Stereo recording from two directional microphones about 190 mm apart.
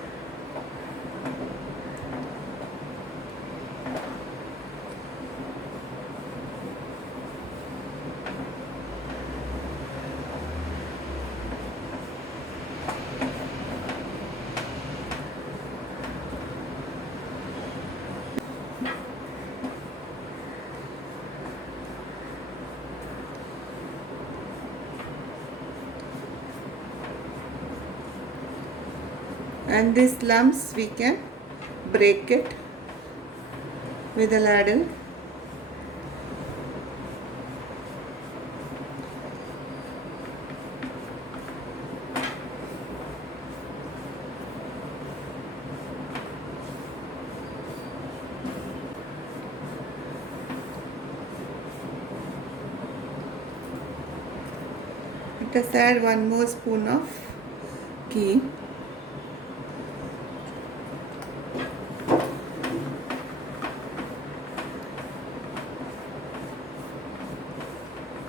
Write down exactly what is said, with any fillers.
And these lumps we can break it with a ladle. Let us add one more spoon of ghee.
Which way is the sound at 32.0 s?
60° right (ahead or behind).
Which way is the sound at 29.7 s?
60° right (ahead or behind).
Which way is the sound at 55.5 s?
60° right (ahead or behind).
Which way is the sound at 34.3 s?
60° right (ahead or behind).